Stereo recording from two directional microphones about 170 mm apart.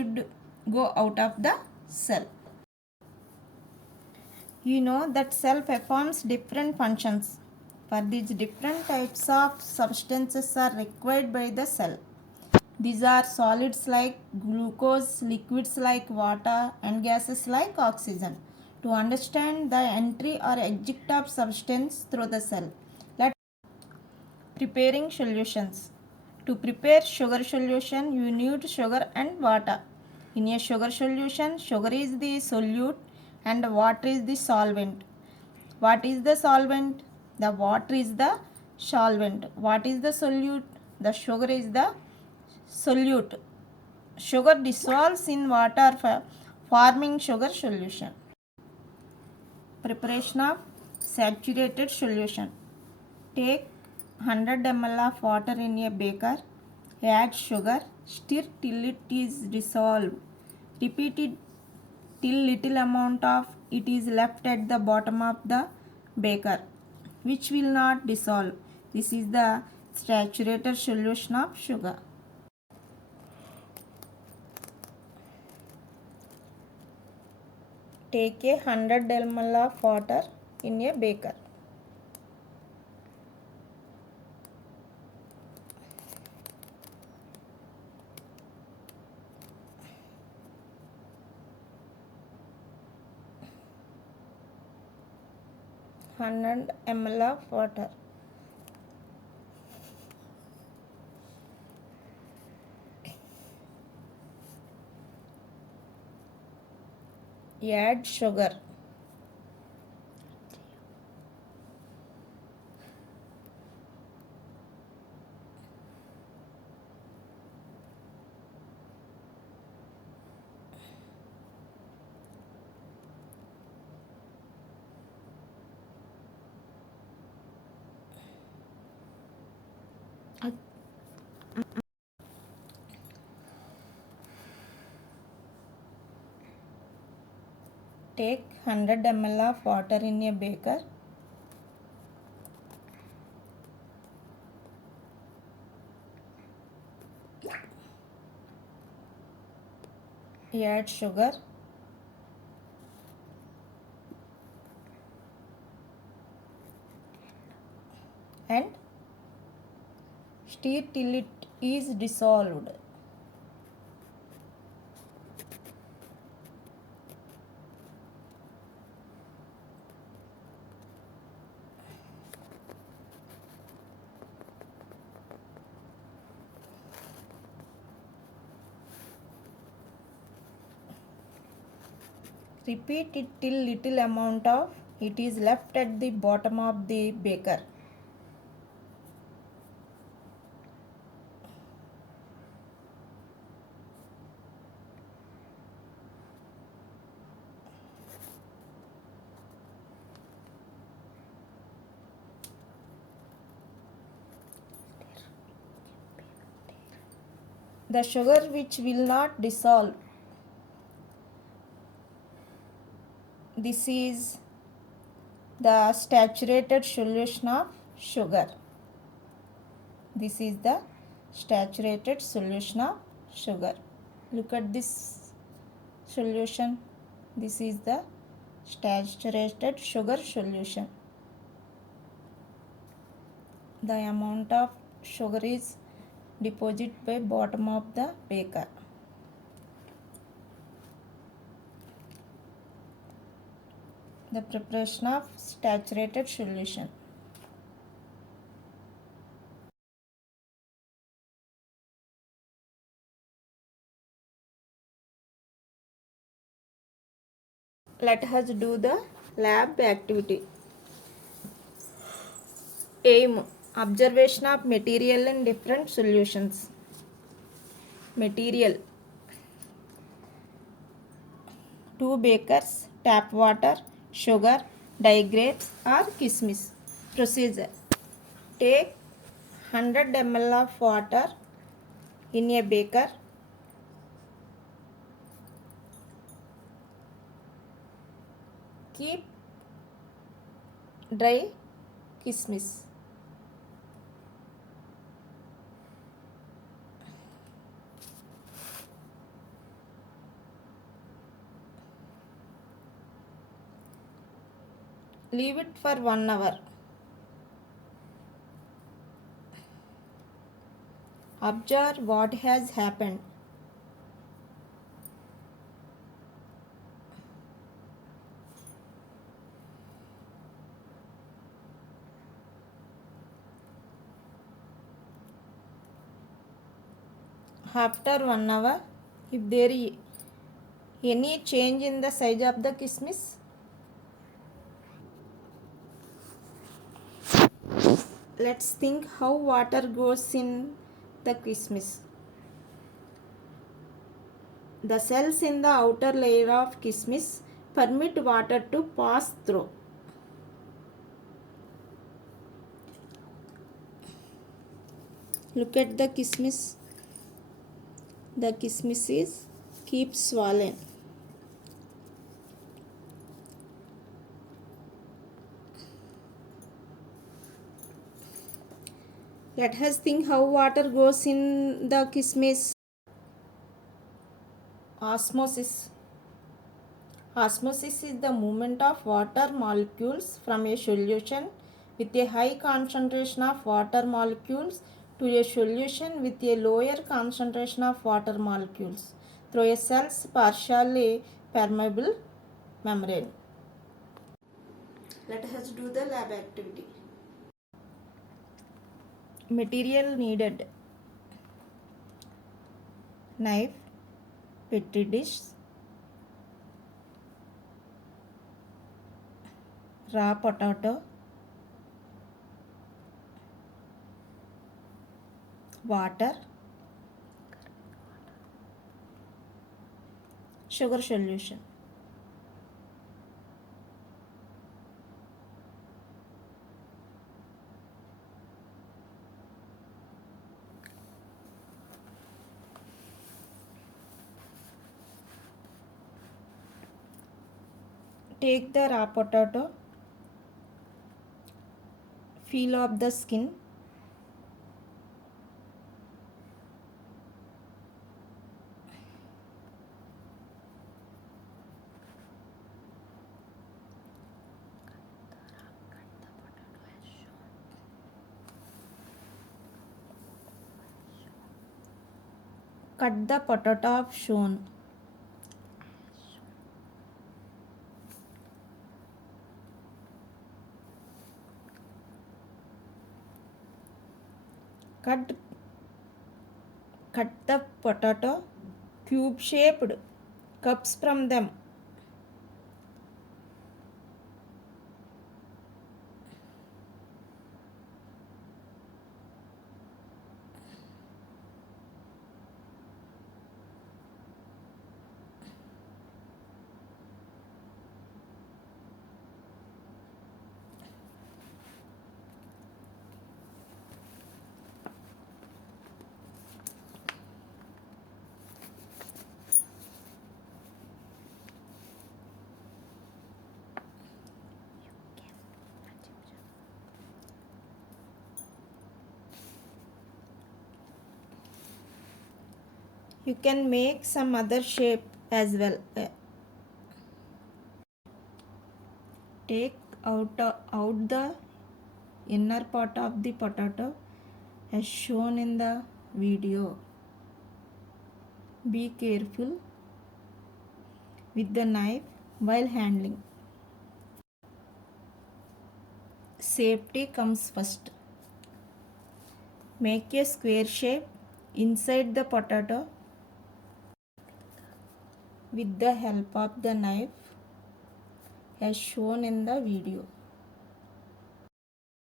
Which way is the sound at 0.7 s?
55° left (ahead or behind).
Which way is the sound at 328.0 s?
30° left (ahead or behind).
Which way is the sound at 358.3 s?
50° left (ahead or behind).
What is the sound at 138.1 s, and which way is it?
A woman's voice, 40° left (ahead or behind).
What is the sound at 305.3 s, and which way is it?
A woman's voice, 30° left (ahead or behind).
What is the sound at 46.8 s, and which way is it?
A woman's voice, 5° right (ahead or behind).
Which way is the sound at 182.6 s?
45° left (ahead or behind).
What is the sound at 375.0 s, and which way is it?
A woman's voice, 30° left (ahead or behind).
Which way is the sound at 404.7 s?
45° left (ahead or behind).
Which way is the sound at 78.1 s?
40° left (ahead or behind).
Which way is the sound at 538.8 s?
45° left (ahead or behind).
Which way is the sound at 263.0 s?
75° left (ahead or behind).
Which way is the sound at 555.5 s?
35° left (ahead or behind).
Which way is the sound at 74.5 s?
65° left (ahead or behind).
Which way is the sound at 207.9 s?
50° left (ahead or behind).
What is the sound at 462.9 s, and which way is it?
Speech, 35° left (ahead or behind).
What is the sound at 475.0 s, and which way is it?
Speech, 40° left (ahead or behind).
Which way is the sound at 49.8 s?
15° left (ahead or behind).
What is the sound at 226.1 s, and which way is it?
A woman's voice, 40° left (ahead or behind).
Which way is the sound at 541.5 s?
45° left (ahead or behind).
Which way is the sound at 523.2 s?
45° left (ahead or behind).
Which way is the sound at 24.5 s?
Centre (ahead or behind).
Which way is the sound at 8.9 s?
20° left (ahead or behind).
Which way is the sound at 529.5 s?
45° left (ahead or behind).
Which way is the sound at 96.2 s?
20° right (ahead or behind).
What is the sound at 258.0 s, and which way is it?
A woman's voice, 45° left (ahead or behind).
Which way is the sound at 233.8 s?
40° left (ahead or behind).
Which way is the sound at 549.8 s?
45° left (ahead or behind).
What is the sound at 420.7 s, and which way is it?
A woman's voice, 40° left (ahead or behind).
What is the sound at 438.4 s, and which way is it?
A woman's voice, 45° left (ahead or behind).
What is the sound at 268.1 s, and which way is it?
A woman's voice, 65° left (ahead or behind).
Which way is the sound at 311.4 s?
30° left (ahead or behind).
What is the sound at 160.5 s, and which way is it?
A woman's voice, 45° left (ahead or behind).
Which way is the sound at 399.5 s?
45° left (ahead or behind).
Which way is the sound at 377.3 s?
30° left (ahead or behind).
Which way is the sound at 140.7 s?
40° left (ahead or behind).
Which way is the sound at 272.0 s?
40° left (ahead or behind).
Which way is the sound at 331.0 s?
35° left (ahead or behind).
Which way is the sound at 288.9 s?
25° left (ahead or behind).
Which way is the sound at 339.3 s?
90° left.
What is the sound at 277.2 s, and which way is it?
A woman's voice, 50° left (ahead or behind).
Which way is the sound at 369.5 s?
60° left (ahead or behind).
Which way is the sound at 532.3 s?
40° left (ahead or behind).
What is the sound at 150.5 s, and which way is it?
Speech, 40° left (ahead or behind).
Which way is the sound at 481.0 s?
40° left (ahead or behind).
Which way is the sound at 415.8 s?
40° left (ahead or behind).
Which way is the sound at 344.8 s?
90° left.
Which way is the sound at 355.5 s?
45° left (ahead or behind).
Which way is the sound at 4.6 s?
5° left (ahead or behind).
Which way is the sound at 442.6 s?
50° left (ahead or behind).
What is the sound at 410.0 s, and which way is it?
Speech, 40° left (ahead or behind).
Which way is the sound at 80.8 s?
20° right (ahead or behind).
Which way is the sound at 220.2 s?
45° left (ahead or behind).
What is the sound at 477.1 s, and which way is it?
Speech, 35° left (ahead or behind).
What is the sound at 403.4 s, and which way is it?
A woman's voice, 45° left (ahead or behind).